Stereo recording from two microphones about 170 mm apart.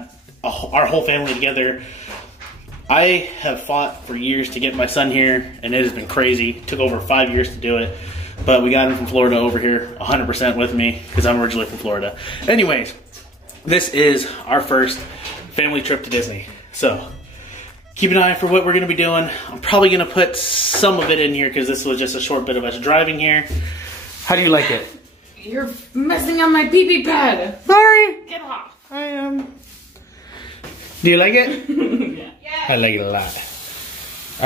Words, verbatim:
our whole family together. I have fought for years to get my son here, and it has been crazy. It took over five years to do it, but we got him from Florida over here one hundred percent with me because I'm originally from Florida. Anyways, this is our first family trip to Disney. So keep an eye for what we're going to be doing. I'm probably going to put some of it in here because this was just a short bit of us driving here. How do you like it? You're messing on my pee-pee pad. Sorry. Get off. I am. Um... Do you like it? Yeah. I like it a lot.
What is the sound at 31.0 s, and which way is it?
Speech, 65° left (ahead or behind).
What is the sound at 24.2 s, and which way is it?
Speech, 20° left (ahead or behind).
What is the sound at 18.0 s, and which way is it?
Speech, 45° left (ahead or behind).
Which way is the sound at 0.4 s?
40° left (ahead or behind).